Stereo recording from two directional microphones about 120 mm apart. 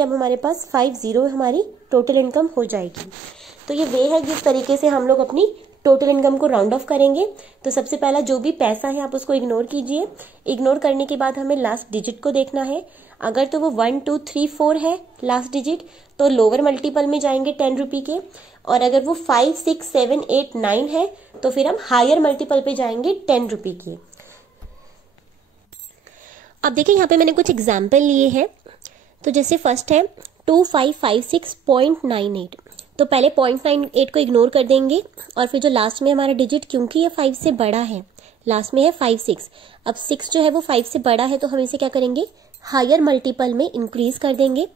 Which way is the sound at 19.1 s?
Centre (ahead or behind).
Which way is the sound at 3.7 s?
5° right (ahead or behind).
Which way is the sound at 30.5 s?
35° right (ahead or behind).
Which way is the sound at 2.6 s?
15° right (ahead or behind).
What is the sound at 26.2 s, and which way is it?
A woman's voice, 90° right.